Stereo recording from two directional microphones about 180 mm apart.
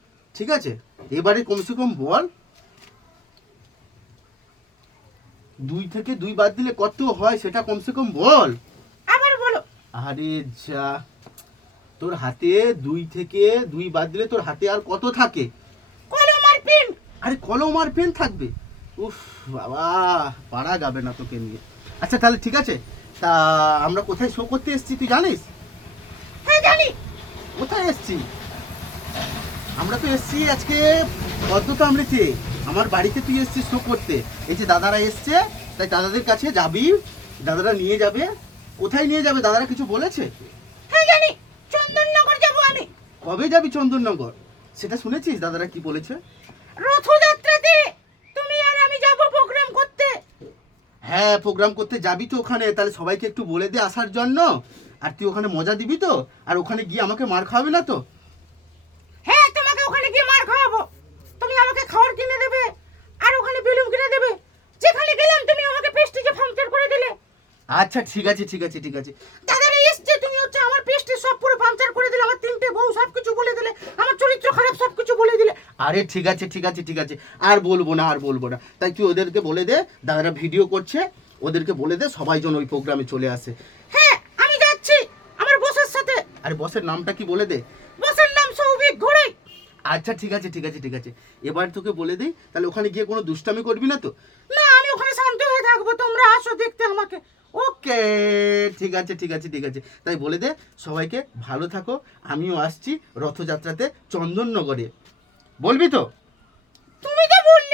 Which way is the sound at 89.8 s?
10° right (ahead or behind).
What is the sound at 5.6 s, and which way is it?
Speech, 15° right (ahead or behind).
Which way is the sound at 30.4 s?
20° right (ahead or behind).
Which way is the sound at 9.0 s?
15° right (ahead or behind).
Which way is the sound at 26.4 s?
15° right (ahead or behind).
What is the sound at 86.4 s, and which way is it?
Speech, 10° right (ahead or behind).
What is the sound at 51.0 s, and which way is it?
Speech, 20° right (ahead or behind).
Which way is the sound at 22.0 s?
10° right (ahead or behind).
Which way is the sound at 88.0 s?
10° right (ahead or behind).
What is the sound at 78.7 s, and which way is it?
Speech, 15° right (ahead or behind).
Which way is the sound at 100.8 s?
10° right (ahead or behind).